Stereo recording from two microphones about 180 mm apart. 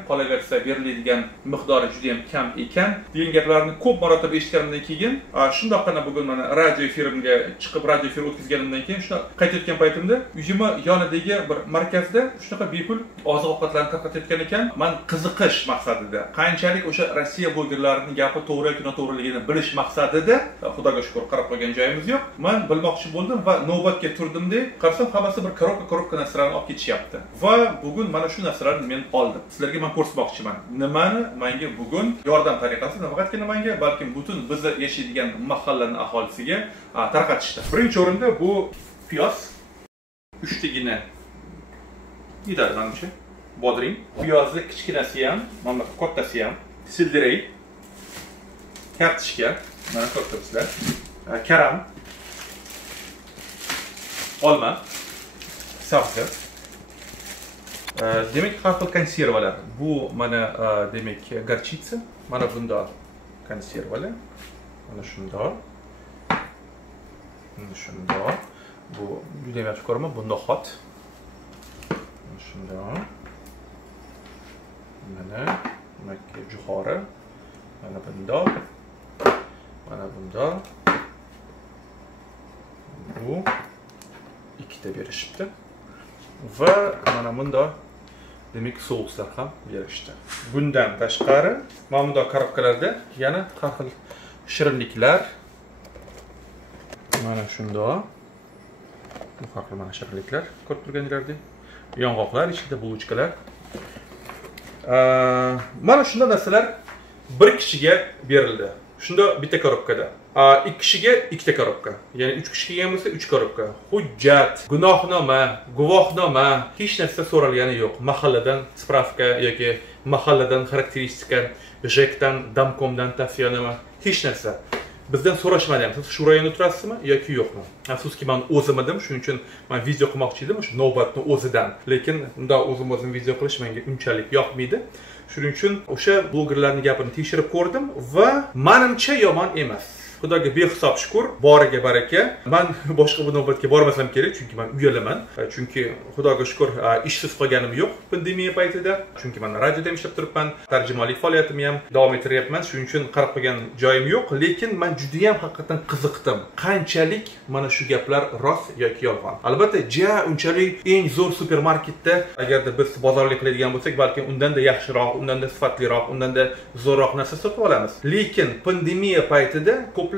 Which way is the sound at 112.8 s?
5° right (ahead or behind).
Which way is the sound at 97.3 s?
30° right (ahead or behind).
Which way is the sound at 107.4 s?
10° right (ahead or behind).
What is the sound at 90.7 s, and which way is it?
Speech, 5° right (ahead or behind).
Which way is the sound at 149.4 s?
Centre (ahead or behind).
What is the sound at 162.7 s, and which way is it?
Speech, 5° left (ahead or behind).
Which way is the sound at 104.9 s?
10° right (ahead or behind).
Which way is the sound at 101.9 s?
Centre (ahead or behind).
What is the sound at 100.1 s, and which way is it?
Speech, 10° left (ahead or behind).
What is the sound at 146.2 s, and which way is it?
Speech, centre (ahead or behind).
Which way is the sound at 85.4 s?
5° right (ahead or behind).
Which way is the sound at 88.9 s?
15° right (ahead or behind).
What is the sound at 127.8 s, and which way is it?
Speech, centre (ahead or behind).